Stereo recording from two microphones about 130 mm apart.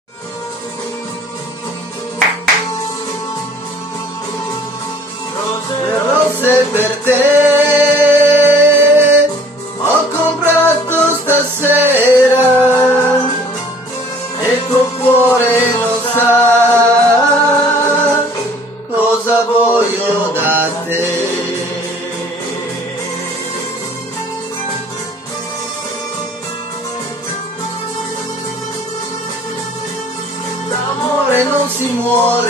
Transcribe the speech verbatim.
Rose per te ho comprato stasera e il tuo cuore lo sa cosa voglio da te. L'amore non si muore.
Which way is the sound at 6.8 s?
15° right (ahead or behind).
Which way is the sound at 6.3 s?
15° right (ahead or behind).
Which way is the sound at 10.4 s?
15° right (ahead or behind).